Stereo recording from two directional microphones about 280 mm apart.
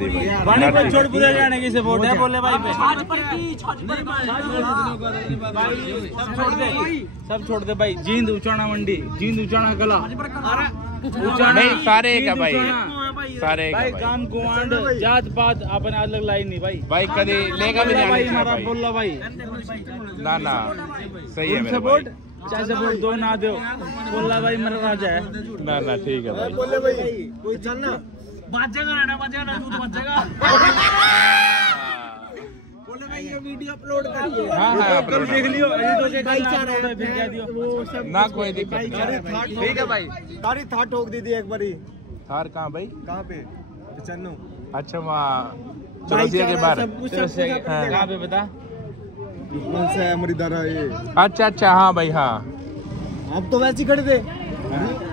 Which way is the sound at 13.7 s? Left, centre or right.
Right.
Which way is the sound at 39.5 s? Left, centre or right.
Centre.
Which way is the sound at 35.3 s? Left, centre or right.
Right.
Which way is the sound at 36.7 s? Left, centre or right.
Right.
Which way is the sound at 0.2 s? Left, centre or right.
Right.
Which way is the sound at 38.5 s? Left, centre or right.
Right.